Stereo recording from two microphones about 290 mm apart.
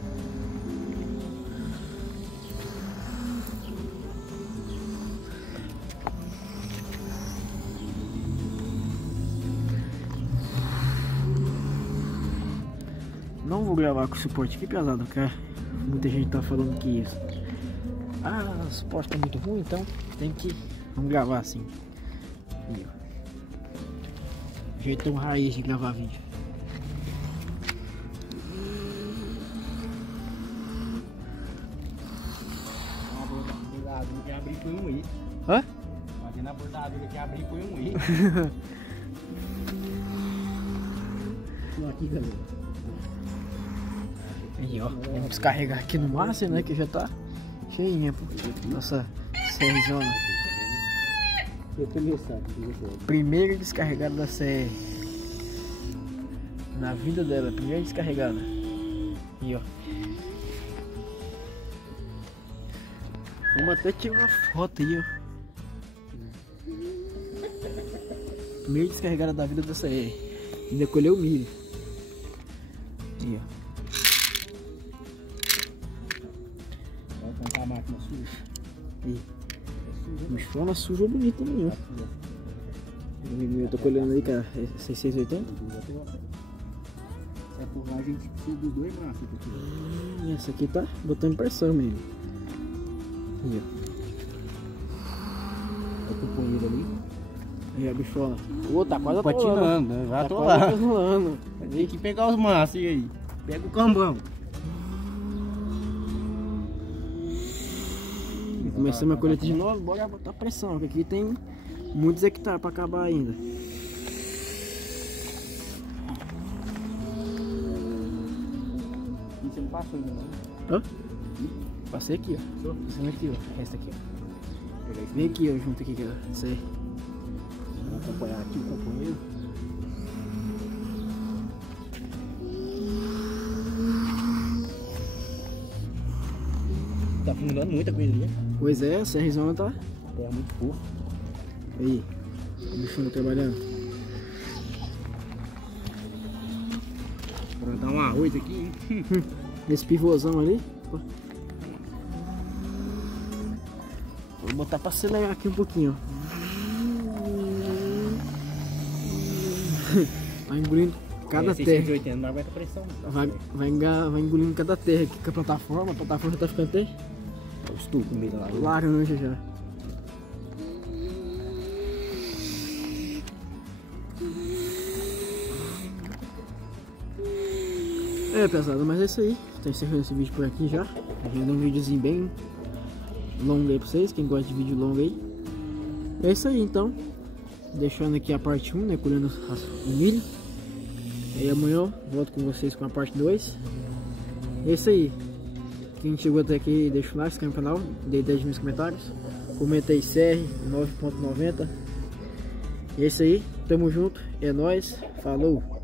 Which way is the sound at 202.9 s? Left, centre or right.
Centre.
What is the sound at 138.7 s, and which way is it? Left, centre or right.
Speech, centre.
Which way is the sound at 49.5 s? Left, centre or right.
Centre.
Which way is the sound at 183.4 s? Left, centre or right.
Centre.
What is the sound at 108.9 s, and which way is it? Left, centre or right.
Speech, centre.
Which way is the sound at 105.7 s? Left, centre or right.
Centre.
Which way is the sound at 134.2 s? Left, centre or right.
Centre.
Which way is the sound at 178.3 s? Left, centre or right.
Centre.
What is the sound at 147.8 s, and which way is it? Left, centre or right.
Speech, right.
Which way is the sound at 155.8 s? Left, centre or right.
Centre.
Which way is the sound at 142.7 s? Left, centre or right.
Centre.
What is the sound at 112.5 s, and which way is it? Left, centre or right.
Speech, right.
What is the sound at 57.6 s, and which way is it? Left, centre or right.
Music, centre.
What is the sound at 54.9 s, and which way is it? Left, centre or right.
Vehicle, left.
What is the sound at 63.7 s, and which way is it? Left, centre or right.
Speech, centre.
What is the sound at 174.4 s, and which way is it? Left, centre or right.
Vehicle, right.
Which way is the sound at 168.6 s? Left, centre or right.
Centre.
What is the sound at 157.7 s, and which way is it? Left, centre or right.
Vehicle, centre.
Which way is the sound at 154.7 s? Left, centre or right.
Centre.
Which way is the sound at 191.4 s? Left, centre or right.
Centre.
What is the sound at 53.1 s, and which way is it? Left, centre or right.
Speech, centre.